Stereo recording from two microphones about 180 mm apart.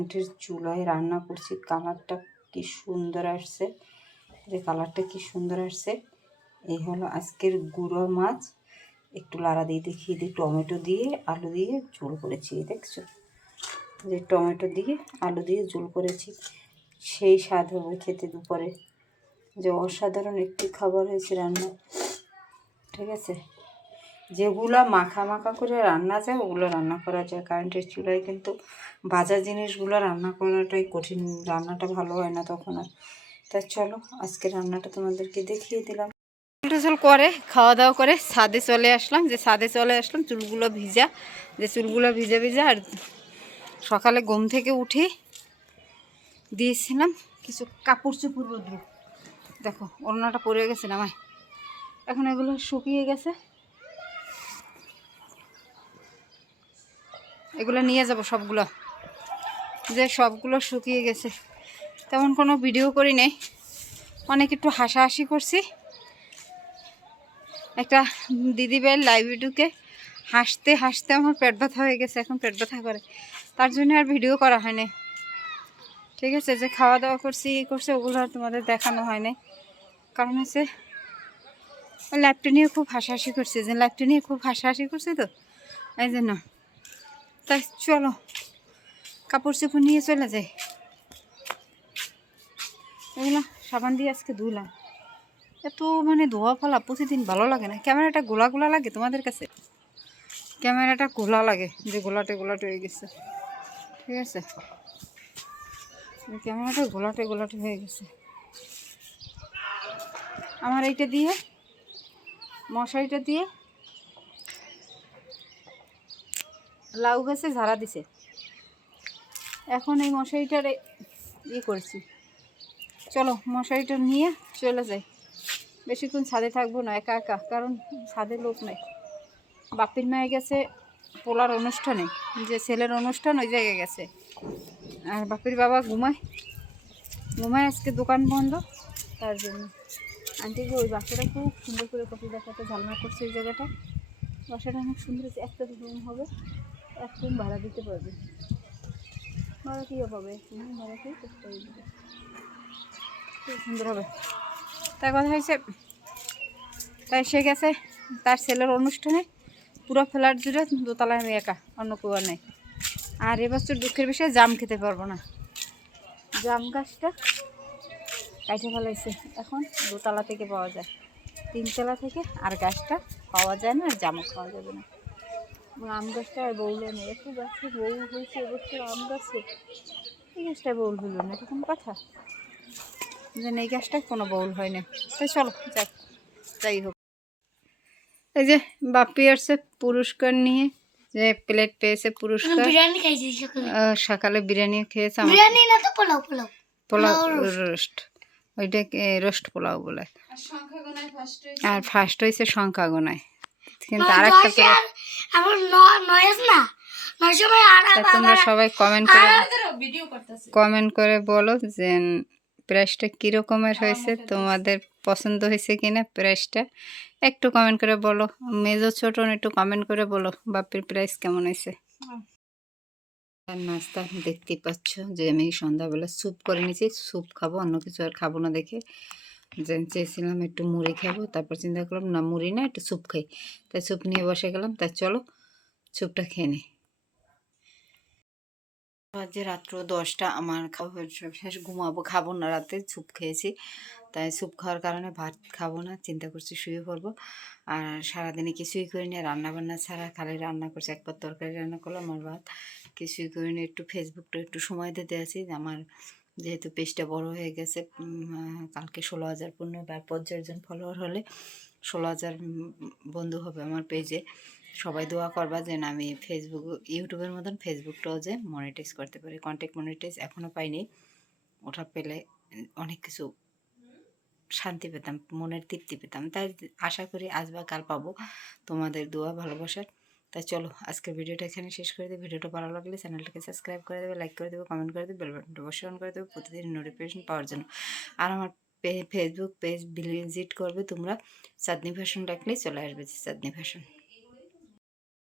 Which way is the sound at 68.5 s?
5° left (ahead or behind).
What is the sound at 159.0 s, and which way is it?
A woman's voice, 10° right (ahead or behind).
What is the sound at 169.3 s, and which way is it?
Speech, 10° right (ahead or behind).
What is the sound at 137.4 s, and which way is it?
Speech, 5° left (ahead or behind).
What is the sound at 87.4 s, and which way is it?
A child's voice, centre (ahead or behind).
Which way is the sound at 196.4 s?
Centre (ahead or behind).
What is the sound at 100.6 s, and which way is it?
Speech, 10° left (ahead or behind).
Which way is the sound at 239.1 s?
5° left (ahead or behind).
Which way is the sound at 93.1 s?
Centre (ahead or behind).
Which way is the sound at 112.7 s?
5° right (ahead or behind).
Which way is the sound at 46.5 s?
Centre (ahead or behind).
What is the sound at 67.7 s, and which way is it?
Speech, 5° left (ahead or behind).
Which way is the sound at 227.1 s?
5° right (ahead or behind).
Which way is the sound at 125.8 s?
5° left (ahead or behind).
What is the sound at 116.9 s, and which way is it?
A woman's voice, centre (ahead or behind).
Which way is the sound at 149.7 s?
20° right (ahead or behind).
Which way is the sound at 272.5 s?
Centre (ahead or behind).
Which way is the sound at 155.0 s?
Centre (ahead or behind).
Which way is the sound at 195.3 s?
25° left (ahead or behind).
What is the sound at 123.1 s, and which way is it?
A woman's voice, 5° right (ahead or behind).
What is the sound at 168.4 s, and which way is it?
Speech, 5° left (ahead or behind).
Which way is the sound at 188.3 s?
Centre (ahead or behind).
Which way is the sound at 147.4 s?
20° right (ahead or behind).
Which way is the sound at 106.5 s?
10° left (ahead or behind).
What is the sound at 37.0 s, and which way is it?
A woman's voice, centre (ahead or behind).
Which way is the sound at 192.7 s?
25° left (ahead or behind).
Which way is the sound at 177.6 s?
25° left (ahead or behind).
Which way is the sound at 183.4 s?
10° right (ahead or behind).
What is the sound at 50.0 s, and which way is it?
A woman's voice, 10° right (ahead or behind).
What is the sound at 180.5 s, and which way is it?
Speech, 5° right (ahead or behind).